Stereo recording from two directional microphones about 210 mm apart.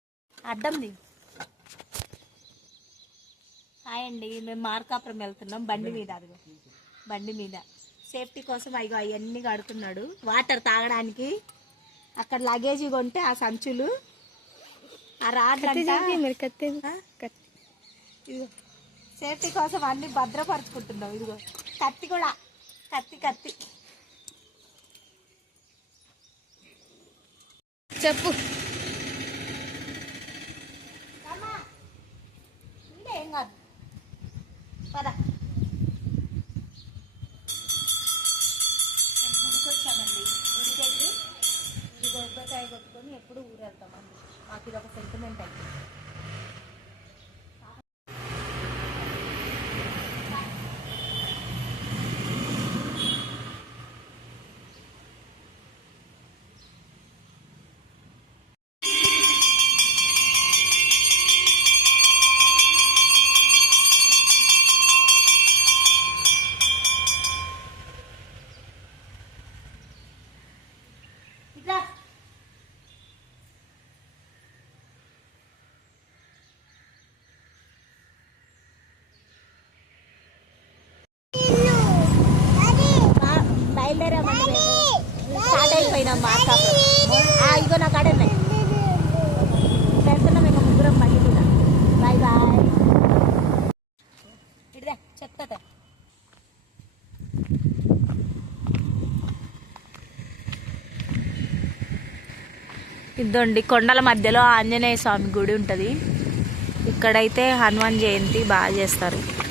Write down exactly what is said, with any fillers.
అడ్డంది. Hi అండి, మేము మార్కాపురం వెళ్తున్నాం బండి మీద. అదిగో బండి మీద సేఫ్టీ కోసం అయ్యో అవన్నీ కడుతున్నాడు. వాటర్ తాగడానికి అక్కడ లగేజ్ కొంటే ఆ సంచులు, ఆ రాడ్ సేఫ్టీ కోసం అన్ని భద్రపరుచుకుంటున్నాం. ఇదిగో కత్తి కూడా, కత్తి కత్తి చెప్పు. ఏం కాదు పదా. గుడికి వచ్చామండి. గుడికి వెళ్ళి ఇది గొబ్బకాయ కొట్టుకొని ఎప్పుడు ఊరు వెళ్తామండి. మాకు ఇది ఒక సెంటిమెంట్ అయితే. స్టార్ట్ అయిపోయినాం మార్కాపురం. ఇగో నా కాడ ఉన్నాయి. వెళ్తున్నాం ఇంకా ముగ్గురం బండి మీద. Bye bye. ఇదే చెప్తా. ఇదండి కొండల మధ్యలో ఆంజనేయ స్వామి గుడి ఉంటుంది. ఇక్కడైతే హనుమాన్ జయంతి బాగా చేస్తారు.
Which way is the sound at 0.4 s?
5° left (ahead or behind).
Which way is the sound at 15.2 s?
40° left (ahead or behind).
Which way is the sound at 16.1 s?
10° left (ahead or behind).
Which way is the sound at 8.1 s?
40° left (ahead or behind).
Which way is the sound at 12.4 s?
20° left (ahead or behind).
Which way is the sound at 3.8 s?
5° left (ahead or behind).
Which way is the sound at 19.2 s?
10° left (ahead or behind).